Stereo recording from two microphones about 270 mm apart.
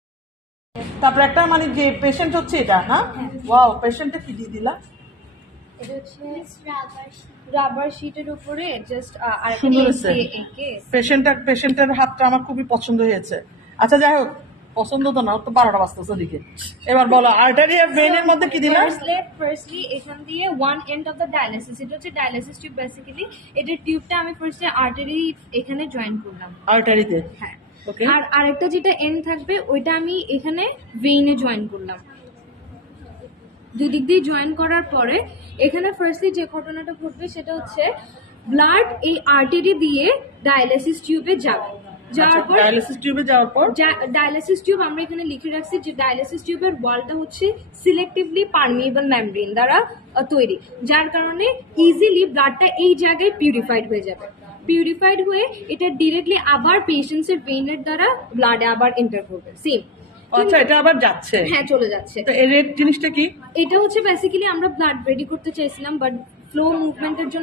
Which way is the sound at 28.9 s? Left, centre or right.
Right.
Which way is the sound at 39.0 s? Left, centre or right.
Right.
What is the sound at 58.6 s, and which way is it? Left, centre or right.
A woman's voice, right.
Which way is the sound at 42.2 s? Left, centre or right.
Right.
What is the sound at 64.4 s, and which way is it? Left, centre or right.
A woman's voice, right.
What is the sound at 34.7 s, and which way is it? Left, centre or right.
A woman's voice, right.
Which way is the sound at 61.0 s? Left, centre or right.
Right.